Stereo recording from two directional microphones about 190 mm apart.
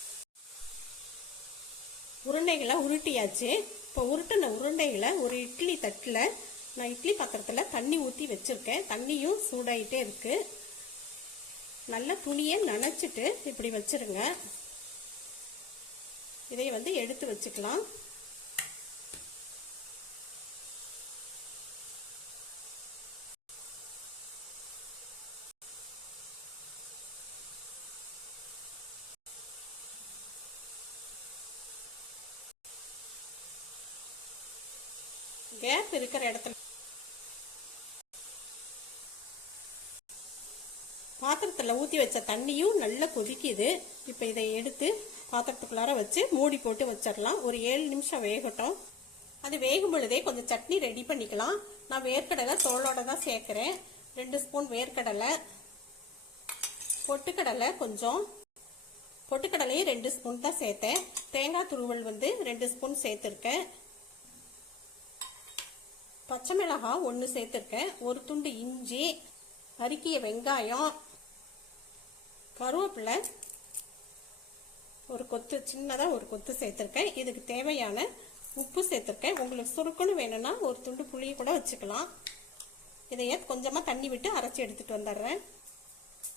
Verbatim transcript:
உருண்டைகளை உருட்டியாச்சு. இப்போ உருட்டின உருண்டைகளை ஒரு இட்லி தட்டில், நான் இட்லி பாத்திரத்தில் தண்ணி ஊற்றி வச்சுருக்கேன். தண்ணியும் சூடாயிட்டே இருக்குது. நல்லா துணியை நனைச்சிட்டு இப்படி வச்சுருங்க. இதை வந்து எடுத்து வச்சுக்கலாம். கேப் இருக்கிற இடத்துல பாத்திரத்தில் ஊற்றி வச்ச தண்ணியும் நல்லா கொதிக்குது. இப்போ இதை எடுத்து பாத்திரத்துக்குள்ளார வச்சு மூடி போட்டு வச்சிடலாம். ஒரு ஏழு நிமிஷம் வேகட்டும். அது வேகும் பொழுதே கொஞ்சம் சட்னி ரெடி பண்ணிக்கலாம். நான் வேர்க்கடலை தோலோட தான் சேர்க்குறேன். ரெண்டு ஸ்பூன் வேர்க்கடலை, பொட்டுக்கடலை கொஞ்சம், பொட்டுக்கடலையும் ரெண்டு ஸ்பூன் தான் சேர்த்தேன். தேங்காய் துருவல் வந்து ரெண்டு ஸ்பூன் சேர்த்துருக்கேன். பச்சை மிளகாய் ஒன்று சேர்த்துருக்கேன். ஒரு துண்டு இஞ்சி, நறுக்கிய வெங்காயம், கருவேப்பிலை ஒரு கொத்து, சின்னதாக ஒரு கொத்து சேர்த்துருக்கேன். இதுக்கு தேவையான உப்பு சேர்த்துருக்கேன். உங்களுக்கு சுருக்குன்னு வேணும்னா ஒரு துண்டு புளியை கூட வச்சுக்கலாம். இதையே கொஞ்சமாக தண்ணி விட்டு அரைச்சி எடுத்துகிட்டு வந்துடுறேன்.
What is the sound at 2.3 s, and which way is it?
Stir, 35° left (ahead or behind).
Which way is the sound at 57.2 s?
25° left (ahead or behind).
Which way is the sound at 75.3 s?
35° left (ahead or behind).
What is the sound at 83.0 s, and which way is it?
Speech, 35° left (ahead or behind).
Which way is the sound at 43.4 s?
40° left (ahead or behind).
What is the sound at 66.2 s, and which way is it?
Speech, 25° left (ahead or behind).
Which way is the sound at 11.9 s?
45° left (ahead or behind).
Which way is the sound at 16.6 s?
40° left (ahead or behind).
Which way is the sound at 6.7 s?
40° left (ahead or behind).